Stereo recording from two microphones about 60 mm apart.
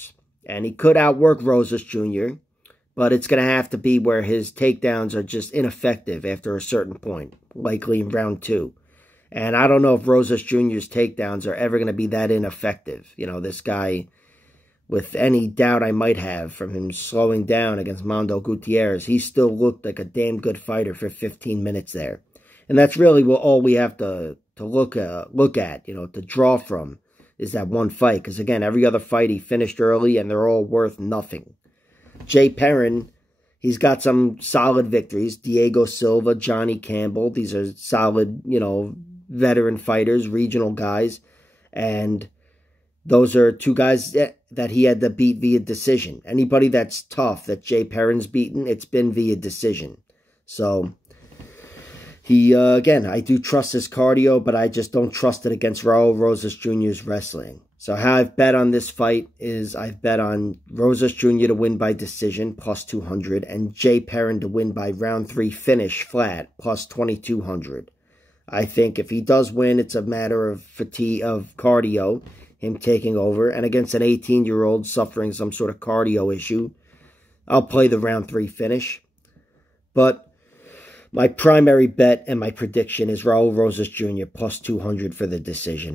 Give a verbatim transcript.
And he could outwork Rosas Junior, but it's going to have to be where his takedowns are just ineffective after a certain point, likely in round two. And I don't know if Rosas Junior's takedowns are ever going to be that ineffective. You know, this guy, with any doubt I might have from him slowing down against Mondo Gutierrez, he still looked like a damn good fighter for fifteen minutes there. And that's really what all we have to, to look, uh, look at, you know, to draw from, is that one fight. Because, again, every other fight he finished early, and they're all worth nothing. Jay Perrin, he's got some solid victories. Diego Silva, Johnny Campbell, these are solid, you know, veteran fighters, regional guys. And those are two guys that he had to beat via decision. Anybody that's tough that Jay Perrin's beaten, it's been via decision. So, he, uh, again, I do trust his cardio, but I just don't trust it against Raul Rosas Junior's wrestling. So how I've bet on this fight is I've bet on Rosas Junior to win by decision, plus two hundred, and Jay Perrin to win by round three finish flat, plus twenty-two hundred. I think if he does win, it's a matter of fatigue, of cardio, him taking over. And against an eighteen-year-old suffering some sort of cardio issue, I'll play the round three finish. But my primary bet and my prediction is Raul Rosas Junior plus two hundred for the decision.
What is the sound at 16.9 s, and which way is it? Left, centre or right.
Speech, left.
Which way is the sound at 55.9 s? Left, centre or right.
Left.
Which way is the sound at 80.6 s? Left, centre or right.
Left.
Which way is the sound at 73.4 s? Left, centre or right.
Left.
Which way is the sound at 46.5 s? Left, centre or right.
Left.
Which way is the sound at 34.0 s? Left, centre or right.
Left.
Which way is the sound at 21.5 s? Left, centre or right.
Left.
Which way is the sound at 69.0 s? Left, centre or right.
Left.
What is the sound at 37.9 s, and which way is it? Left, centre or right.
Speech, left.